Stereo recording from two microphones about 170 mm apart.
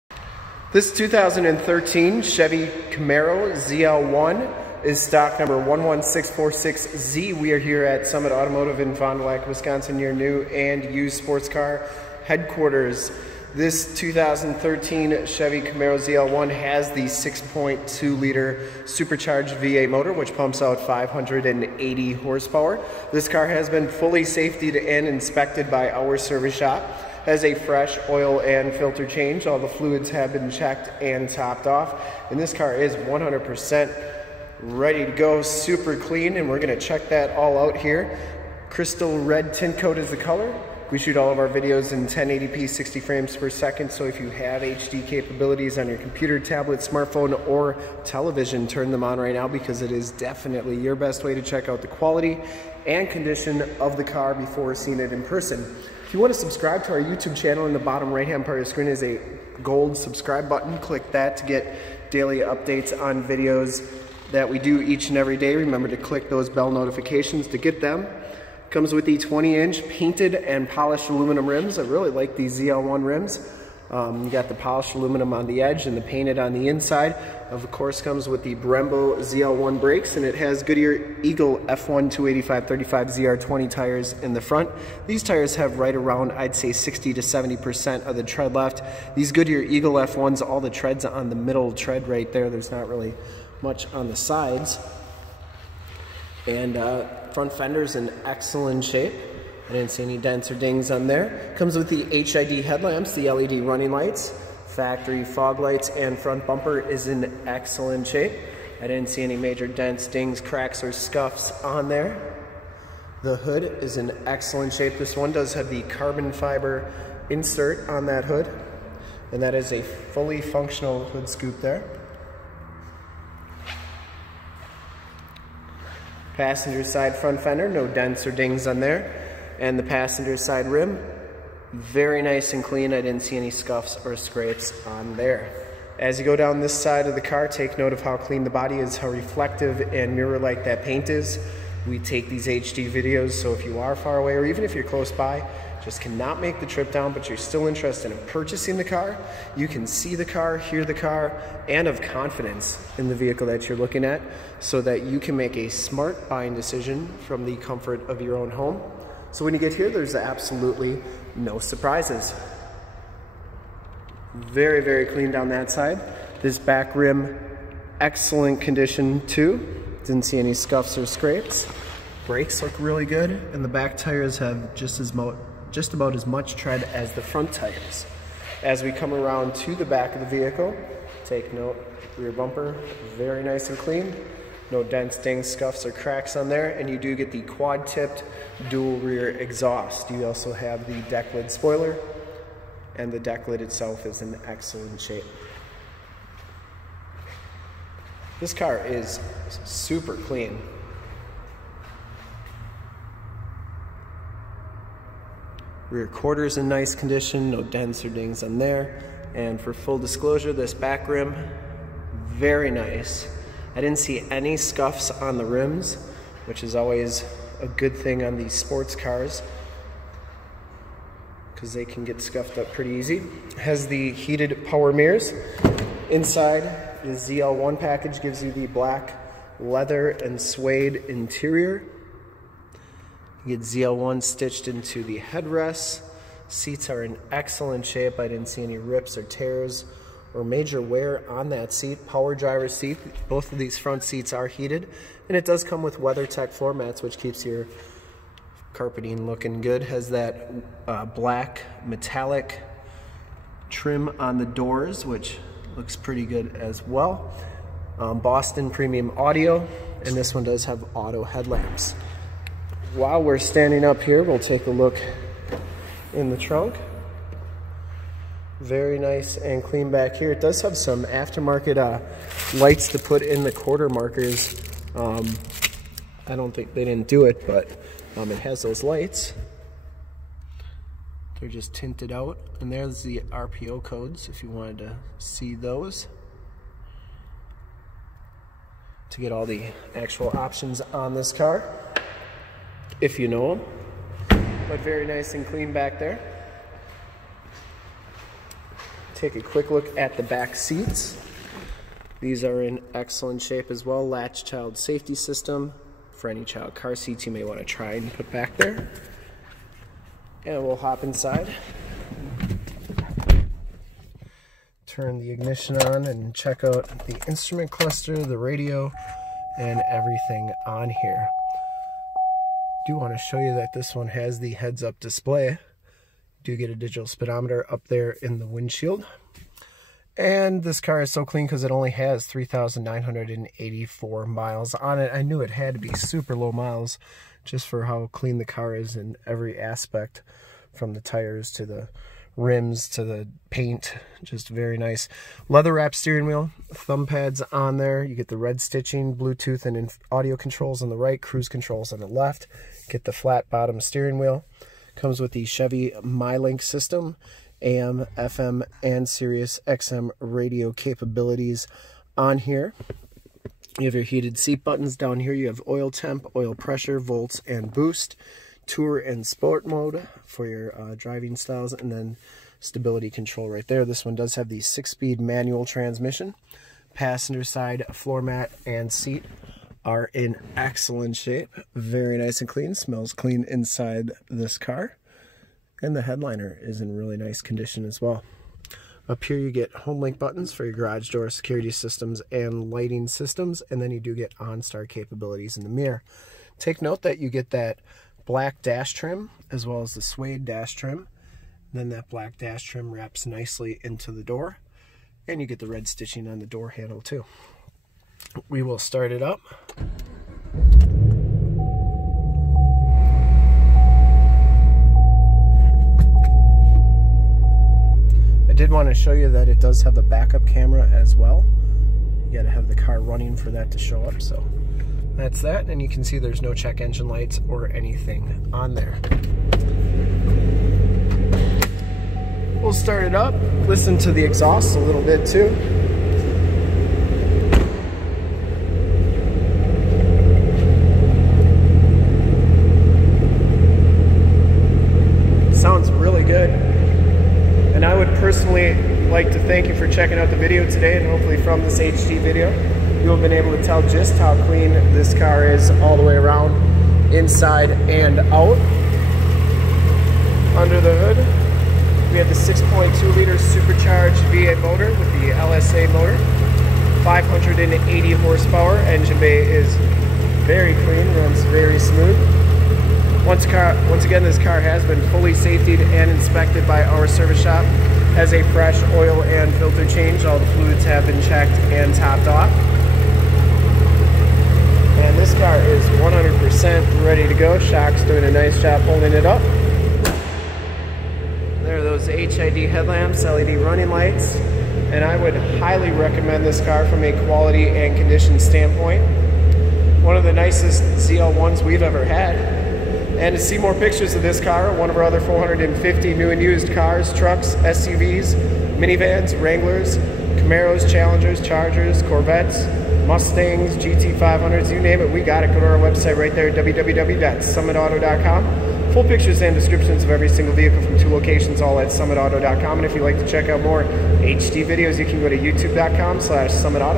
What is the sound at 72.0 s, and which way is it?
A man's voice, 10° right (ahead or behind).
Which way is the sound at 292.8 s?
5° right (ahead or behind).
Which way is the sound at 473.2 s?
5° right (ahead or behind).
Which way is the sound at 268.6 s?
5° right (ahead or behind).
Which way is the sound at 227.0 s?
10° right (ahead or behind).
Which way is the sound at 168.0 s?
10° right (ahead or behind).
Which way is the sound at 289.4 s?
Centre (ahead or behind).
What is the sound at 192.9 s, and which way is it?
Speech, centre (ahead or behind).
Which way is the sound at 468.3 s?
Centre (ahead or behind).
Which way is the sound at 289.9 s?
15° right (ahead or behind).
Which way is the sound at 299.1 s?
15° right (ahead or behind).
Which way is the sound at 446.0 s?
30° right (ahead or behind).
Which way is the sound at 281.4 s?
10° left (ahead or behind).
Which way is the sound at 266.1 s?
10° right (ahead or behind).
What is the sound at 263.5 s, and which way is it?
Speech, 15° right (ahead or behind).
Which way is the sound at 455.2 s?
15° right (ahead or behind).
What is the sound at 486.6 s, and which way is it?
Speech, 5° right (ahead or behind).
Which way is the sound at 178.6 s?
Centre (ahead or behind).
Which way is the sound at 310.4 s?
15° right (ahead or behind).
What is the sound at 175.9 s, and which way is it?
A man's voice, 10° right (ahead or behind).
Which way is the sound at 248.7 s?
Centre (ahead or behind).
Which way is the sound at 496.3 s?
5° right (ahead or behind).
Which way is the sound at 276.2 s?
30° right (ahead or behind).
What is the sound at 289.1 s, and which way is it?
Speech, 15° left (ahead or behind).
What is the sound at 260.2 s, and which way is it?
A man's voice, 20° right (ahead or behind).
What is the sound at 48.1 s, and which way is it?
Speech, 5° right (ahead or behind).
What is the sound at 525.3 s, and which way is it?
Speech, 5° right (ahead or behind).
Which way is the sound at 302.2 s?
10° left (ahead or behind).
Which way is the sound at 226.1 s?
35° right (ahead or behind).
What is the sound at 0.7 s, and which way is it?
A man's voice, 10° right (ahead or behind).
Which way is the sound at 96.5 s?
30° right (ahead or behind).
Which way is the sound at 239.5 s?
20° right (ahead or behind).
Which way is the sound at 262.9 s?
Centre (ahead or behind).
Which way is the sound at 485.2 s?
20° right (ahead or behind).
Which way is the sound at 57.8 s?
10° right (ahead or behind).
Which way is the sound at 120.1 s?
5° right (ahead or behind).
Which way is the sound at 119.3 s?
30° right (ahead or behind).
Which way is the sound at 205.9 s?
Centre (ahead or behind).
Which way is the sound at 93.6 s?
30° right (ahead or behind).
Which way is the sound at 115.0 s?
5° left (ahead or behind).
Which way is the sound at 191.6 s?
15° left (ahead or behind).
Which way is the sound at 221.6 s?
5° left (ahead or behind).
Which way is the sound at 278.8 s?
10° right (ahead or behind).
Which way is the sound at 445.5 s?
15° right (ahead or behind).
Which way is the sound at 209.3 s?
10° right (ahead or behind).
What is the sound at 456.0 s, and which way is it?
Speech, 25° right (ahead or behind).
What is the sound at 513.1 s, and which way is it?
Speech, 5° right (ahead or behind).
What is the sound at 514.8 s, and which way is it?
A man's voice, 5° right (ahead or behind).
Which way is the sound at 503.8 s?
5° right (ahead or behind).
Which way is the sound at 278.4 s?
20° right (ahead or behind).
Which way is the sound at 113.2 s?
20° left (ahead or behind).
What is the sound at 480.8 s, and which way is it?
Speech, 5° right (ahead or behind).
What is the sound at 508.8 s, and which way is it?
A man's voice, centre (ahead or behind).